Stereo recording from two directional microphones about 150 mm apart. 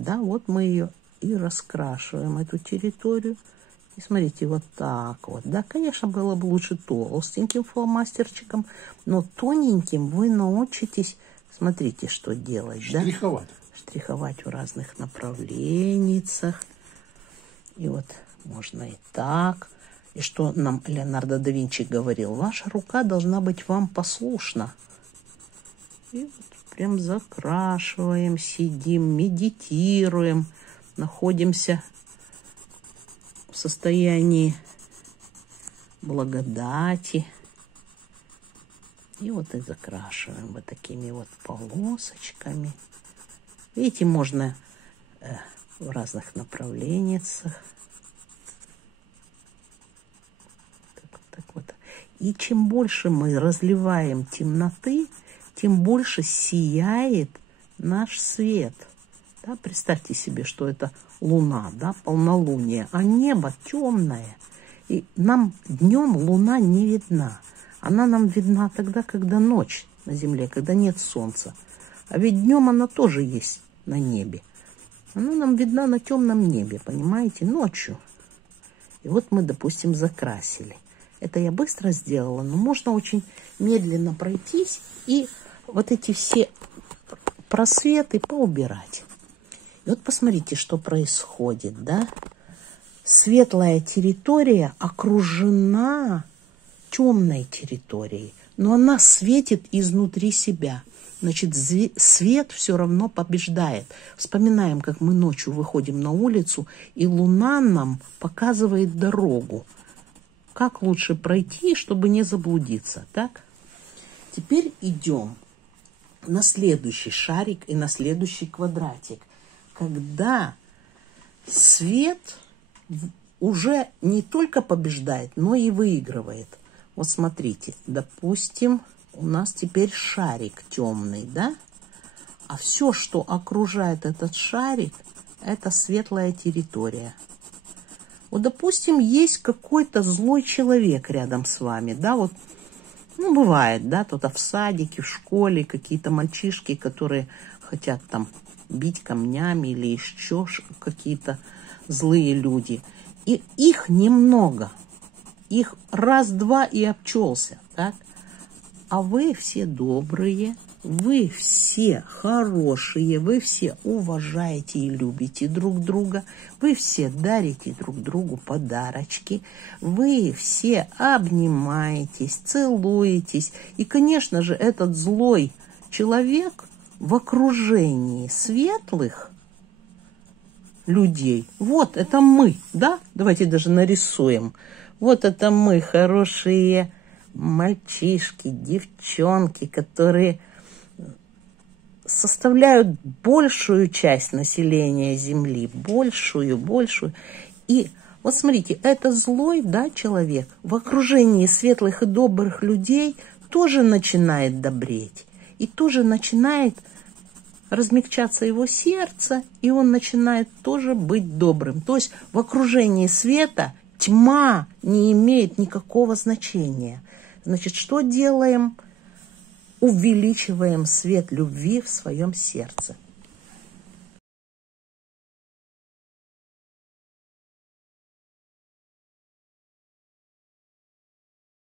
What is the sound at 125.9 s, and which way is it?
Speech, 20° right (ahead or behind).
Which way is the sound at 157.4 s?
25° right (ahead or behind).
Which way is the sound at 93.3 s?
15° right (ahead or behind).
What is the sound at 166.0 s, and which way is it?
Speech, 20° right (ahead or behind).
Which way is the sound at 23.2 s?
Centre (ahead or behind).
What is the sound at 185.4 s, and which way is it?
Speech, centre (ahead or behind).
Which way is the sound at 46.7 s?
10° right (ahead or behind).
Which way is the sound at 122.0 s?
30° right (ahead or behind).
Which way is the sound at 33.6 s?
Centre (ahead or behind).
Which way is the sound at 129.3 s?
25° right (ahead or behind).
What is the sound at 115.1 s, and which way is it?
Speech, 20° right (ahead or behind).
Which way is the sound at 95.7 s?
15° right (ahead or behind).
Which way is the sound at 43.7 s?
Centre (ahead or behind).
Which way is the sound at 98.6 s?
Centre (ahead or behind).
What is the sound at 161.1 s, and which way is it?
Speech, 10° left (ahead or behind).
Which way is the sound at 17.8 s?
10° right (ahead or behind).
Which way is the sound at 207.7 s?
10° right (ahead or behind).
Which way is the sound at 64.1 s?
15° right (ahead or behind).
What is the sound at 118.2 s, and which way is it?
Speech, 40° right (ahead or behind).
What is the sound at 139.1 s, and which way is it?
Speech, 20° right (ahead or behind).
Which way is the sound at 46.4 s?
10° right (ahead or behind).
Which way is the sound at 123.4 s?
30° right (ahead or behind).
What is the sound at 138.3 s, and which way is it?
Speech, 30° right (ahead or behind).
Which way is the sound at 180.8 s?
15° right (ahead or behind).